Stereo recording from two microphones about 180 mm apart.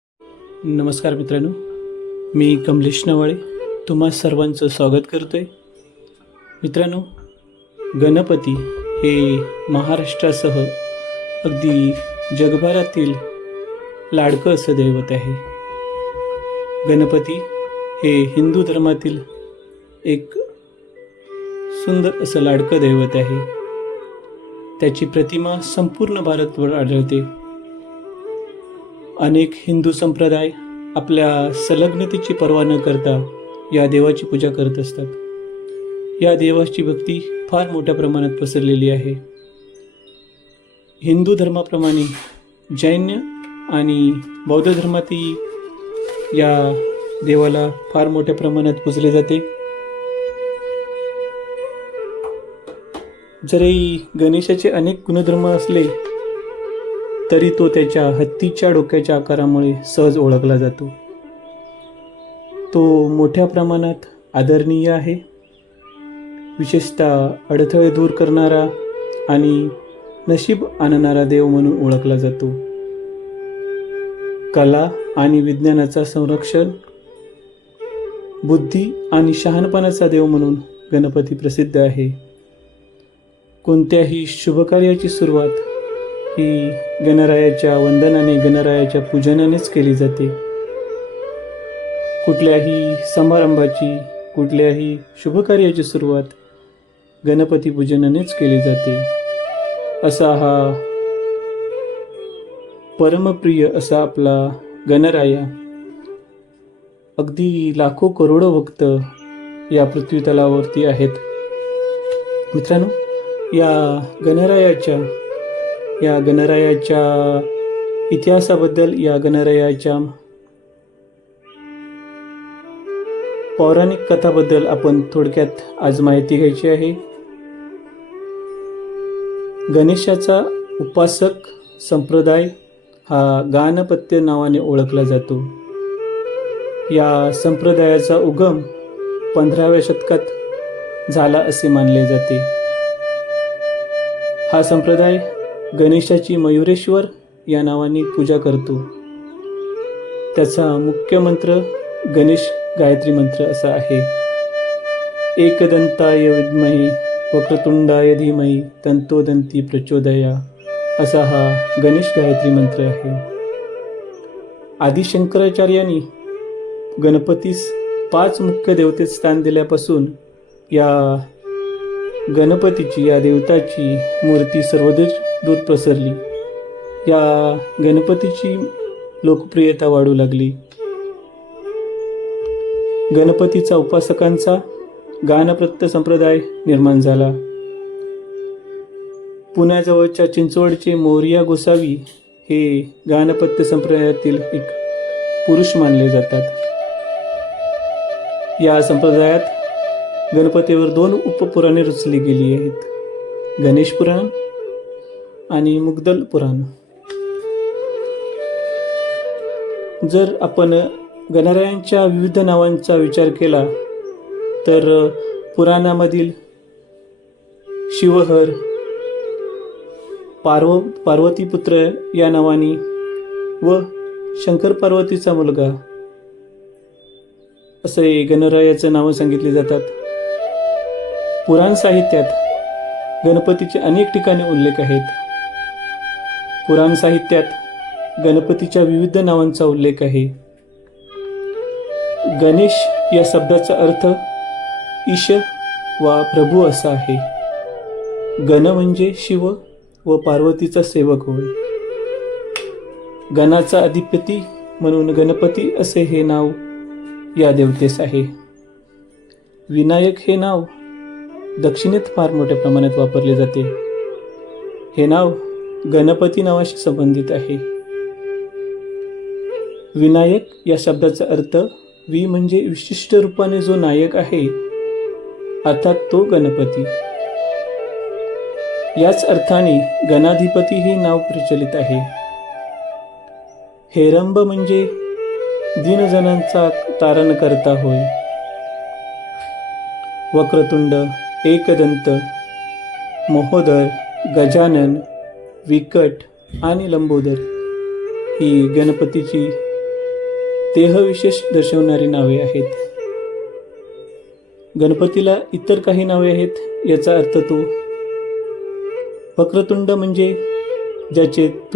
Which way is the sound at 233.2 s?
35° left (ahead or behind).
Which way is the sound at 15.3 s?
10° right (ahead or behind).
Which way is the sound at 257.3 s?
30° left (ahead or behind).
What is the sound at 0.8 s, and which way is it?
Speech, 45° left (ahead or behind).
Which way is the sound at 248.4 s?
30° left (ahead or behind).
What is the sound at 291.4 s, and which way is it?
Speech, 35° left (ahead or behind).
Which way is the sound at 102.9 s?
35° left (ahead or behind).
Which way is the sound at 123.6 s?
25° left (ahead or behind).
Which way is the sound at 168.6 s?
35° left (ahead or behind).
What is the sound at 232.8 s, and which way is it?
Music, 15° left (ahead or behind).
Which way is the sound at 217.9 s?
35° left (ahead or behind).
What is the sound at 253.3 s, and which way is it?
Speech, 30° left (ahead or behind).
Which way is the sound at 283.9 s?
30° left (ahead or behind).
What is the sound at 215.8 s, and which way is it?
Speech, 30° left (ahead or behind).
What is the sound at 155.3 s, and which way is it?
Speech, 35° left (ahead or behind).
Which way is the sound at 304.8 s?
30° left (ahead or behind).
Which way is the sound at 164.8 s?
35° left (ahead or behind).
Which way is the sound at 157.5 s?
30° left (ahead or behind).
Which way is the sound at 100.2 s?
35° left (ahead or behind).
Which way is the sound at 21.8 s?
45° left (ahead or behind).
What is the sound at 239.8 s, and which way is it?
Speech, 35° left (ahead or behind).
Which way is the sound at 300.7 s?
30° left (ahead or behind).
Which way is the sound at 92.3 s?
40° left (ahead or behind).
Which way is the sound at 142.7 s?
Centre (ahead or behind).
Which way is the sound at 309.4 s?
30° left (ahead or behind).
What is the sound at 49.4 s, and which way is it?
Wind instrument, 55° right (ahead or behind).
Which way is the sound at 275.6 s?
30° left (ahead or behind).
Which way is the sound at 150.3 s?
35° left (ahead or behind).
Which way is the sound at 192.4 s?
40° left (ahead or behind).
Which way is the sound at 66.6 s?
35° left (ahead or behind).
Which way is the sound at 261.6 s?
30° left (ahead or behind).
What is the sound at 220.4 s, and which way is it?
Speech, 35° left (ahead or behind).